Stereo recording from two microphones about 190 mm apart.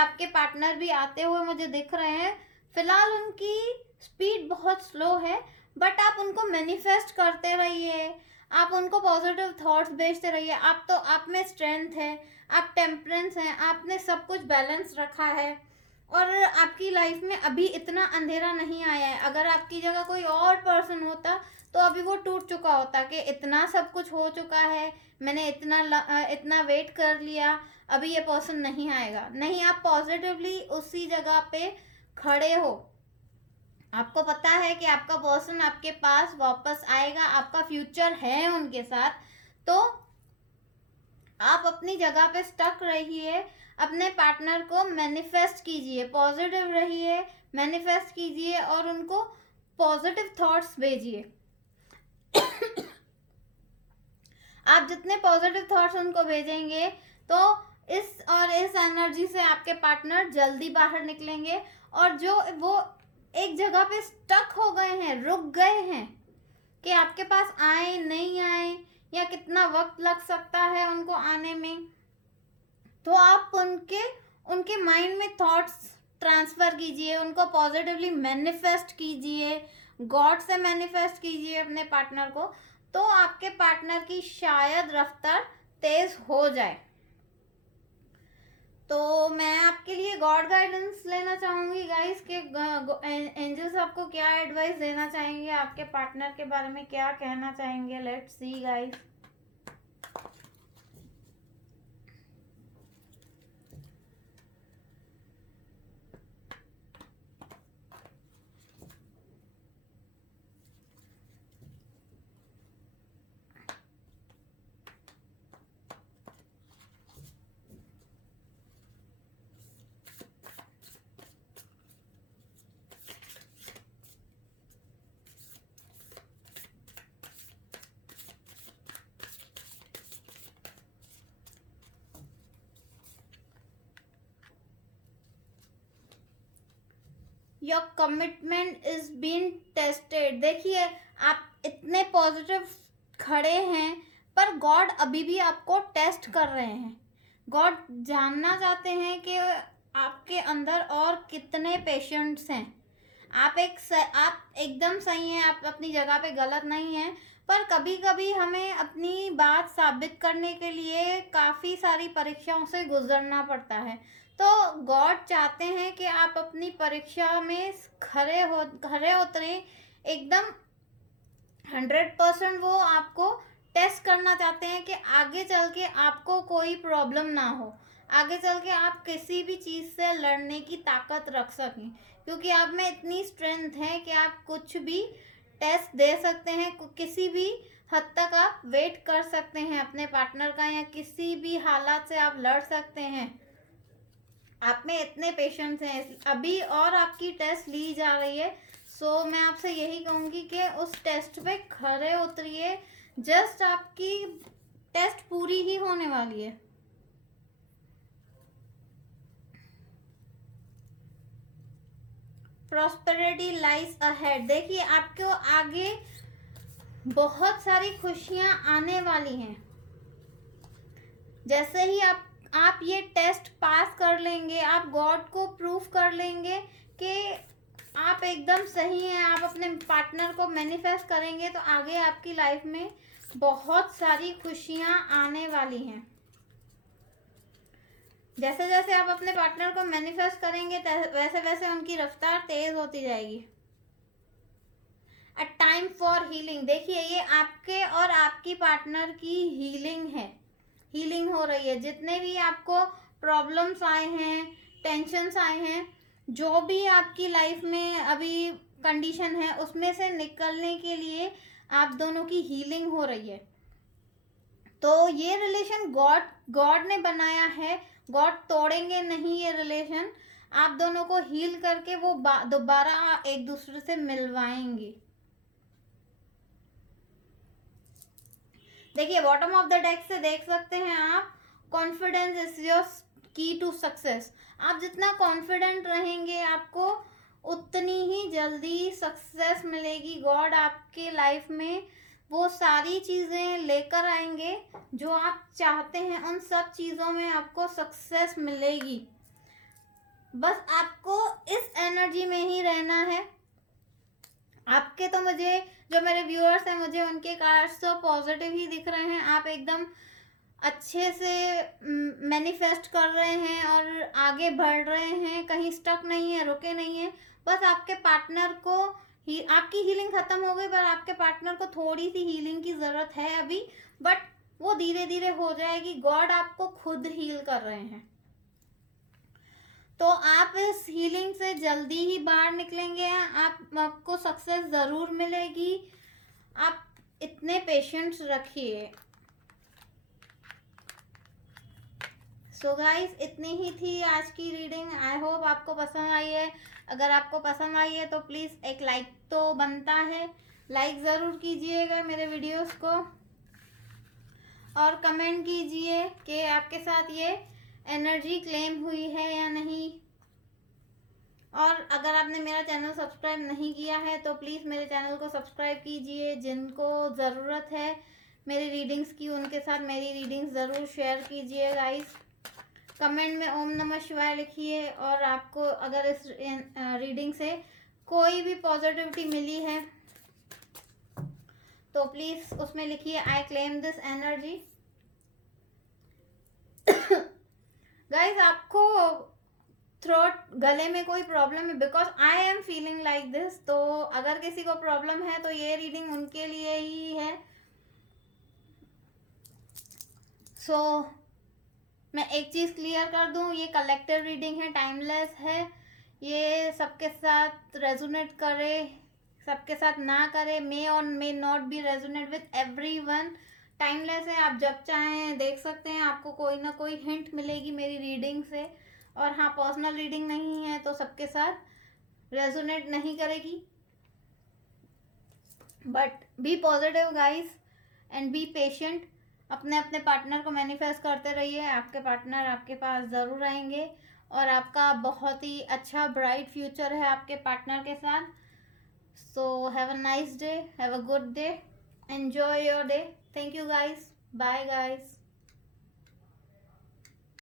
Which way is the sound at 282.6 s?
35° right (ahead or behind).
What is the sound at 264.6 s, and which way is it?
A woman's voice, 35° right (ahead or behind).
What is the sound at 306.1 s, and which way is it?
A woman's voice, 40° right (ahead or behind).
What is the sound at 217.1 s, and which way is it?
A child's voice, 35° right (ahead or behind).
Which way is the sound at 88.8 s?
30° right (ahead or behind).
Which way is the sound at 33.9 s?
35° right (ahead or behind).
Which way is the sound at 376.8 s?
30° right (ahead or behind).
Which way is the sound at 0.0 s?
35° right (ahead or behind).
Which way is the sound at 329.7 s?
35° right (ahead or behind).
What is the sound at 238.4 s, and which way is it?
A woman's voice, 35° right (ahead or behind).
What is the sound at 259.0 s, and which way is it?
A woman's voice, 35° right (ahead or behind).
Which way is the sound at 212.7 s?
35° right (ahead or behind).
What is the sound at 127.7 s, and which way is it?
Shuffling cards, 30° right (ahead or behind).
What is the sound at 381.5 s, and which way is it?
A woman's voice, 35° right (ahead or behind).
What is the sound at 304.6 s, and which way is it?
A child's voice, 35° right (ahead or behind).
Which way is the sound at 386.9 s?
40° right (ahead or behind).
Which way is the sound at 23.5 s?
35° right (ahead or behind).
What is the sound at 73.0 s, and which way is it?
A child's voice, 35° right (ahead or behind).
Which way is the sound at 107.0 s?
30° right (ahead or behind).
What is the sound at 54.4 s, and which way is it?
A woman's voice, 35° right (ahead or behind).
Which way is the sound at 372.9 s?
35° right (ahead or behind).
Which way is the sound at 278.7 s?
35° right (ahead or behind).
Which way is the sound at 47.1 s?
35° right (ahead or behind).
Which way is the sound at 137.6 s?
35° right (ahead or behind).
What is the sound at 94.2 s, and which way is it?
A woman's voice, 35° right (ahead or behind).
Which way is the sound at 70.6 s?
35° right (ahead or behind).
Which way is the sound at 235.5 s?
35° right (ahead or behind).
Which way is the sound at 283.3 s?
35° right (ahead or behind).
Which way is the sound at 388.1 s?
35° right (ahead or behind).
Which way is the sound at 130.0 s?
30° right (ahead or behind).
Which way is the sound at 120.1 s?
30° right (ahead or behind).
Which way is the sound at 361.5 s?
35° right (ahead or behind).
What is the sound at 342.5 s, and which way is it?
A child's voice, 35° right (ahead or behind).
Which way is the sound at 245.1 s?
30° right (ahead or behind).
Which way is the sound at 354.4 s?
35° right (ahead or behind).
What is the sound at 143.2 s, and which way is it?
A woman's voice, 30° right (ahead or behind).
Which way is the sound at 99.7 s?
30° right (ahead or behind).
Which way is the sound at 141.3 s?
35° right (ahead or behind).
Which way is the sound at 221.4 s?
35° right (ahead or behind).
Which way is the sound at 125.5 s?
30° right (ahead or behind).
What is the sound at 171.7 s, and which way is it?
A woman's voice, 40° right (ahead or behind).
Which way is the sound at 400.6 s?
40° right (ahead or behind).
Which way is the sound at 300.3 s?
35° right (ahead or behind).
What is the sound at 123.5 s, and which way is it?
Shuffling cards, 35° right (ahead or behind).